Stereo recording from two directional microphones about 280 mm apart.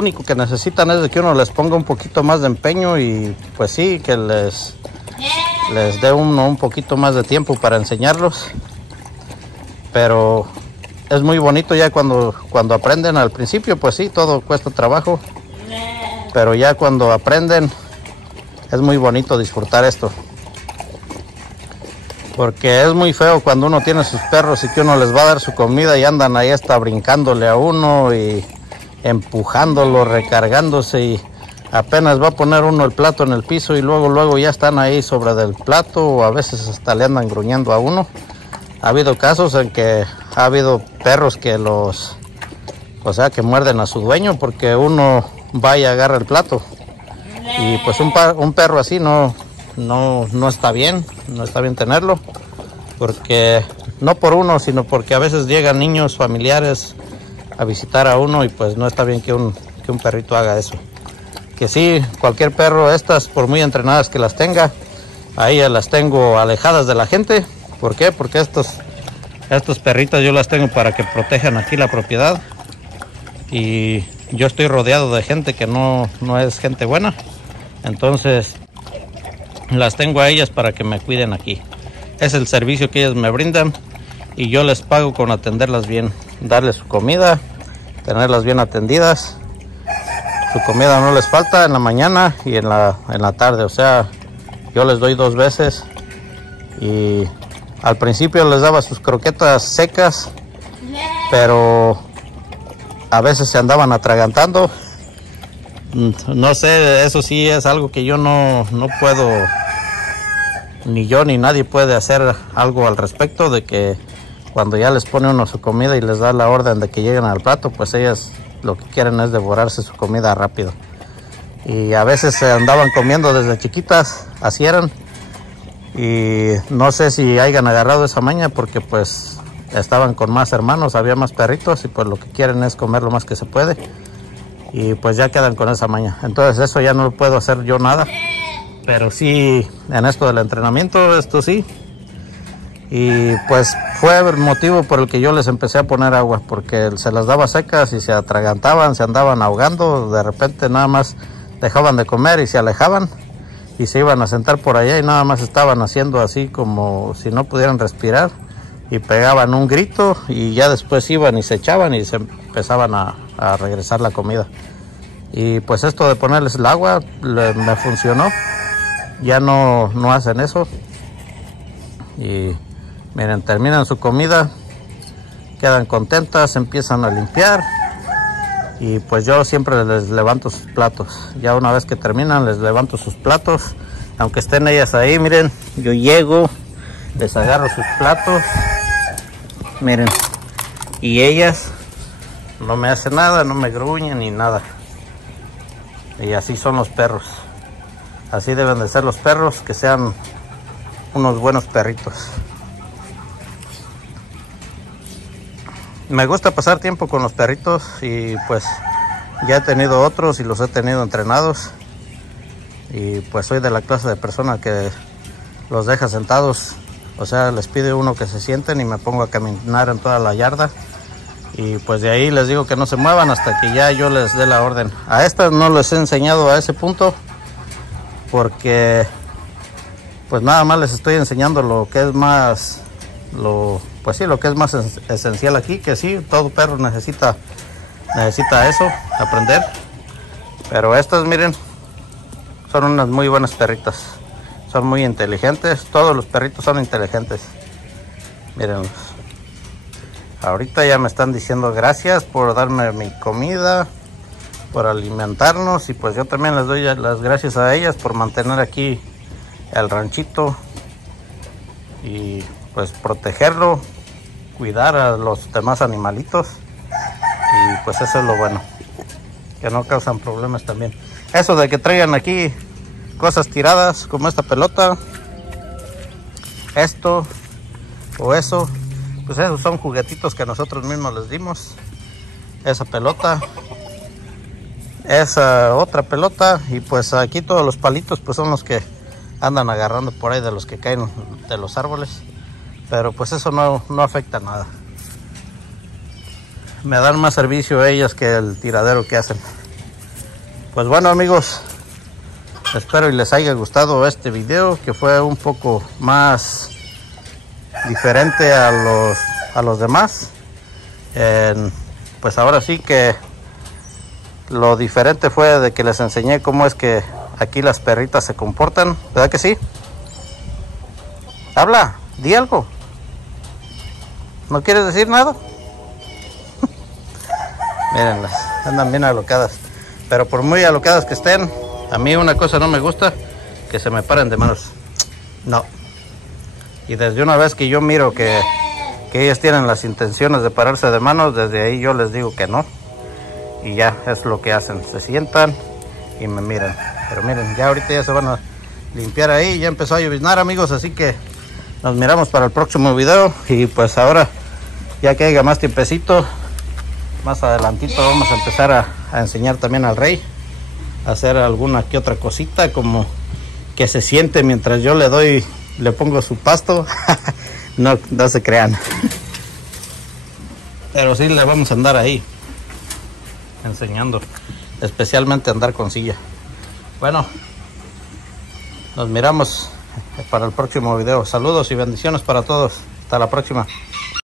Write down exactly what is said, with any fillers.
Lo único que necesitan es de que uno les ponga un poquito más de empeño y pues sí, que les, les dé uno un poquito más de tiempo para enseñarlos. Pero es muy bonito ya cuando, cuando aprenden. Al principio pues sí, todo cuesta trabajo. Pero ya cuando aprenden es muy bonito disfrutar esto. Porque es muy feo cuando uno tiene sus perros y que uno les va a dar su comida y andan ahí hasta brincándole a uno y empujándolo, recargándose, y apenas va a poner uno el plato en el piso y luego luego ya están ahí sobre del plato, o a veces hasta le andan gruñendo a uno. Ha habido casos en que ha habido perros que los, o sea, que muerden a su dueño porque uno va y agarra el plato. Y pues un, un perro así no, no, no está bien, no está bien tenerlo, porque no por uno, sino porque a veces llegan niños familiares a visitar a uno y pues no está bien que un, que un perrito haga eso. Que sí, cualquier perro, estas por muy entrenadas que las tenga, ahí ya las tengo alejadas de la gente. ¿Por qué? Porque estos, estos perritos yo las tengo para que protejan aquí la propiedad, y yo estoy rodeado de gente que no, no es gente buena, entonces las tengo a ellas para que me cuiden aquí. Es el servicio que ellas me brindan y yo les pago con atenderlas bien, darles su comida, tenerlas bien atendidas. Su comida no les falta en la mañana y en la, en la tarde, o sea, yo les doy dos veces. Y al principio les daba sus croquetas secas, pero a veces se andaban atragantando. No sé, eso sí es algo que yo no, no puedo, ni yo ni nadie puede hacer algo al respecto, de que cuando ya les pone uno su comida y les da la orden de que lleguen al plato, pues ellas lo que quieren es devorarse su comida rápido. Y a veces se andaban comiendo desde chiquitas, así eran. Y no sé si hayan agarrado esa maña porque pues estaban con más hermanos, había más perritos y pues lo que quieren es comer lo más que se puede. Y pues ya quedan con esa maña. Entonces eso ya no puedo hacer yo nada. Pero sí, en esto del entrenamiento, esto sí. Y pues fue el motivo por el que yo les empecé a poner agua, porque se las daba secas y se atragantaban, se andaban ahogando. De repente nada más dejaban de comer y se alejaban y se iban a sentar por allá y nada más estaban haciendo así como si no pudieran respirar, y pegaban un grito y ya después iban y se echaban y se empezaban a, a regresar la comida. Y pues esto de ponerles el agua le, me funcionó. Ya no, no hacen eso. Y miren, terminan su comida, quedan contentas, empiezan a limpiar. Y pues yo siempre les levanto sus platos. Ya una vez que terminan les levanto sus platos. Aunque estén ellas ahí, miren, yo llego, les agarro sus platos. Miren, y ellas no me hacen nada, no me gruñen ni nada. Y así son los perros. Así deben de ser los perros, que sean unos buenos perritos. Me gusta pasar tiempo con los perritos y pues ya he tenido otros y los he tenido entrenados. Y pues soy de la clase de persona que los deja sentados. O sea, les pide uno que se sienten y me pongo a caminar en toda la yarda. Y pues de ahí les digo que no se muevan hasta que ya yo les dé la orden. A estas no les he enseñado a ese punto porque pues nada más les estoy enseñando lo que es más lo pues sí lo que es más esencial aquí, que sí, todo perro necesita necesita eso, aprender. Pero estas, miren, son unas muy buenas perritas, son muy inteligentes. Todos los perritos son inteligentes, mírenlos. Ahorita ya me están diciendo gracias por darme mi comida, por alimentarnos, y pues yo también les doy las gracias a ellas por mantener aquí el ranchito y pues protegerlo, cuidar a los demás animalitos, y pues eso es lo bueno, que no causan problemas también. Eso de que traigan aquí cosas tiradas como esta pelota, esto o eso, pues esos son juguetitos que nosotros mismos les dimos. Esa pelota, esa otra pelota, y pues aquí todos los palitos pues son los que andan agarrando por ahí de los que caen de los árboles. Pero pues eso no, no afecta nada. Me dan más servicio ellas que el tiradero que hacen. Pues bueno, amigos, espero y les haya gustado este video, que fue un poco más diferente a los, a los demás. Eh, pues ahora sí que lo diferente fue de que les enseñé cómo es que aquí las perritas se comportan, ¿verdad que sí? Habla, di algo. ¿No quieres decir nada? Mírenlas, andan bien alocadas. Pero por muy alocadas que estén, a mí una cosa no me gusta, que se me paren de manos. No. Y desde una vez que yo miro que, que ellas tienen las intenciones de pararse de manos, desde ahí yo les digo que no. Y ya es lo que hacen, se sientan y me miran. Pero miren, ya ahorita ya se van a limpiar ahí. Ya empezó a lloviznar, amigos, así que nos miramos para el próximo video. Y pues ahora, ya que haya más tiempecito, más adelantito vamos a empezar a, a enseñar también al Rey a hacer alguna que otra cosita, como que se siente mientras yo le doy, le pongo su pasto. no, no se crean. Pero sí le vamos a andar ahí enseñando, especialmente andar con silla. Bueno, nos miramos para el próximo video. Saludos y bendiciones para todos. Hasta la próxima.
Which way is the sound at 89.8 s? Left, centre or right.
Left.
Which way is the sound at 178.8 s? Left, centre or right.
Centre.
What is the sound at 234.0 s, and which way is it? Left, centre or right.
Speech, centre.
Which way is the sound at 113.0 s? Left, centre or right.
Left.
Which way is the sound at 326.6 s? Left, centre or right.
Centre.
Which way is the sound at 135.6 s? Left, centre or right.
Centre.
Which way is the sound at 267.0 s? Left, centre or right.
Left.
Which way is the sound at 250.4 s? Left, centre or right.
Centre.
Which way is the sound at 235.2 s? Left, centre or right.
Left.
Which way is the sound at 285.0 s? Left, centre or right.
Centre.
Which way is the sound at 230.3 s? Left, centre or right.
Centre.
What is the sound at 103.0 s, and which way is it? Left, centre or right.
Speech, centre.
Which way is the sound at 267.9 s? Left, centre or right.
Centre.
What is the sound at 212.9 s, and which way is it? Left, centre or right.
Speech, centre.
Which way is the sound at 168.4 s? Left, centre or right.
Left.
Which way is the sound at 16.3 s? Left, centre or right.
Centre.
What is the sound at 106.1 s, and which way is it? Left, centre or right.
Speech, left.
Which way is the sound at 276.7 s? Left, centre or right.
Centre.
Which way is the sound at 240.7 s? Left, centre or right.
Centre.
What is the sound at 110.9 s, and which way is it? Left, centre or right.
Speech, centre.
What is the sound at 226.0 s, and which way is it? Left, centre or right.
Speech, centre.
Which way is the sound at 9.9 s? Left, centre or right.
Centre.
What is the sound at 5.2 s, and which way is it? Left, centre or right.
Bleat, centre.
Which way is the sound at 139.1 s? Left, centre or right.
Left.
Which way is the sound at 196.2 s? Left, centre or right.
Centre.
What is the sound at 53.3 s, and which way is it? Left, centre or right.
Speech, centre.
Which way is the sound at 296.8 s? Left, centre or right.
Left.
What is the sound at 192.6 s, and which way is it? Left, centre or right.
Speech, centre.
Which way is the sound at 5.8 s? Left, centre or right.
Centre.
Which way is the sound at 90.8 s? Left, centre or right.
Centre.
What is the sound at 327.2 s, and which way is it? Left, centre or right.
Crowing, centre.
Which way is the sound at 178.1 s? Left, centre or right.
Left.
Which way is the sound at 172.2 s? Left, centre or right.
Centre.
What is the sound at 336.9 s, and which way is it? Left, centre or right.
Speech, centre.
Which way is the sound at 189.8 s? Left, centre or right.
Centre.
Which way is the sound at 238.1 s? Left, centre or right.
Centre.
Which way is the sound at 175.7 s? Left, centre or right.
Centre.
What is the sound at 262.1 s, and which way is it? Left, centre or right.
A man's voice, centre.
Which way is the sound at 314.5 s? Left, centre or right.
Centre.